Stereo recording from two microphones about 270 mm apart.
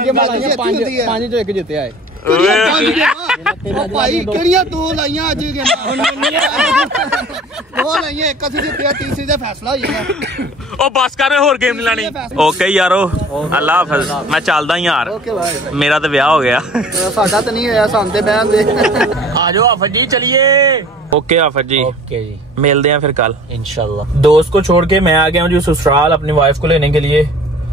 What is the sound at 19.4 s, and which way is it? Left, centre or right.
Speech, centre.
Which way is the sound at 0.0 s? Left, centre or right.
Right.